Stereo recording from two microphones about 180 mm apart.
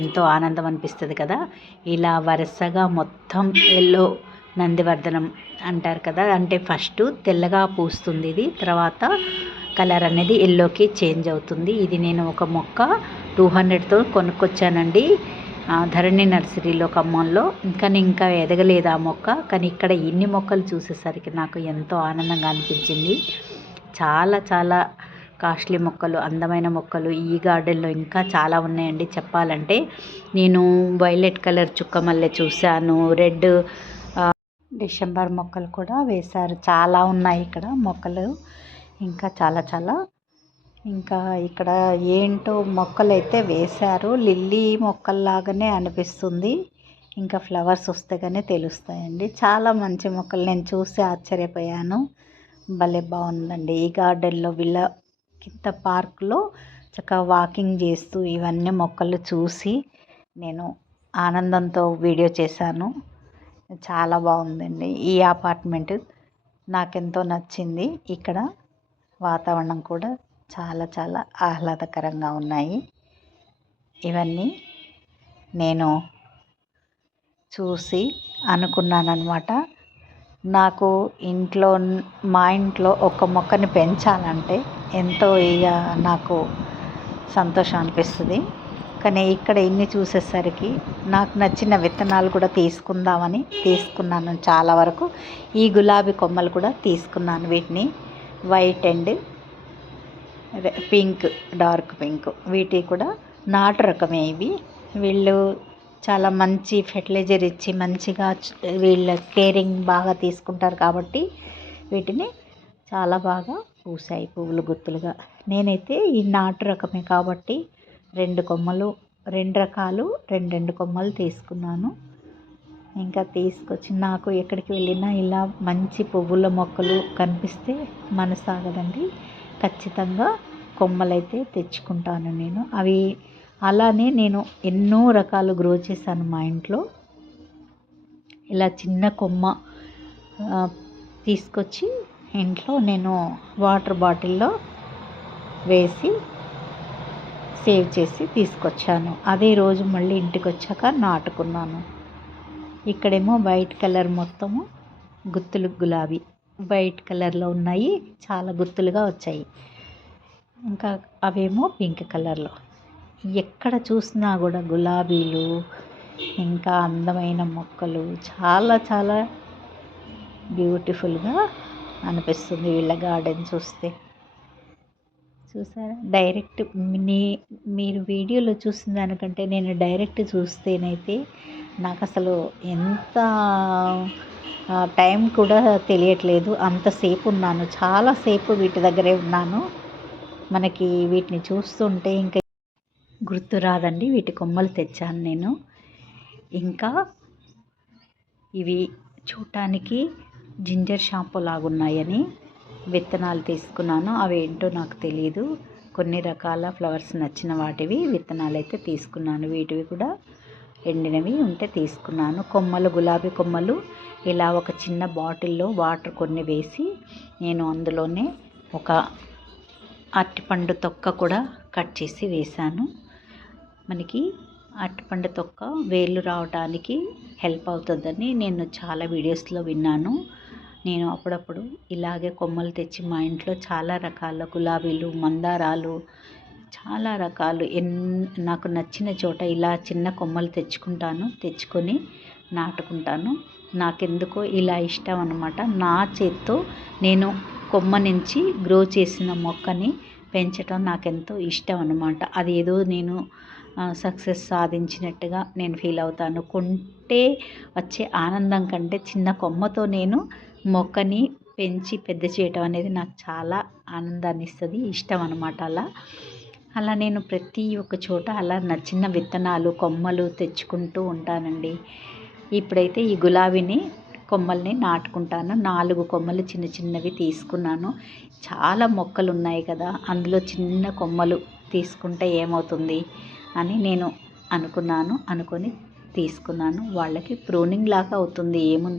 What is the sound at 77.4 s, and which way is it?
A woman's voice, centre (ahead or behind).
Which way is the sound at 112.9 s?
10° left (ahead or behind).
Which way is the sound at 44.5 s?
15° left (ahead or behind).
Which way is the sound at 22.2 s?
5° right (ahead or behind).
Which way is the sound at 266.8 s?
Centre (ahead or behind).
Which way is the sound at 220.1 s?
5° left (ahead or behind).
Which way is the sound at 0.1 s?
Centre (ahead or behind).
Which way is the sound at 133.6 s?
10° left (ahead or behind).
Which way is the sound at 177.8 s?
Centre (ahead or behind).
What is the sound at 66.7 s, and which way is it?
A woman's voice, 5° left (ahead or behind).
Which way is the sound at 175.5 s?
5° left (ahead or behind).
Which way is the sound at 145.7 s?
10° left (ahead or behind).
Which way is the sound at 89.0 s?
5° left (ahead or behind).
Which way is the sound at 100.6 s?
5° left (ahead or behind).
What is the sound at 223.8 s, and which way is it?
A woman's voice, 5° left (ahead or behind).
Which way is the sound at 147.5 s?
5° left (ahead or behind).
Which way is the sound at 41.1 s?
15° left (ahead or behind).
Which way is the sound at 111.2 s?
15° left (ahead or behind).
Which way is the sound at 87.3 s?
Centre (ahead or behind).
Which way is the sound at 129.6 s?
5° left (ahead or behind).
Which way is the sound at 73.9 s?
Centre (ahead or behind).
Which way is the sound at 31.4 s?
10° left (ahead or behind).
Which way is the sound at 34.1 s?
10° left (ahead or behind).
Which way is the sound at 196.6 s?
10° left (ahead or behind).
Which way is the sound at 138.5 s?
5° left (ahead or behind).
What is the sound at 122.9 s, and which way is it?
Speech, 10° left (ahead or behind).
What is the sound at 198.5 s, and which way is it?
A woman's voice, 10° left (ahead or behind).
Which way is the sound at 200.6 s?
10° left (ahead or behind).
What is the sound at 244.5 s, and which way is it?
A woman's voice, 5° left (ahead or behind).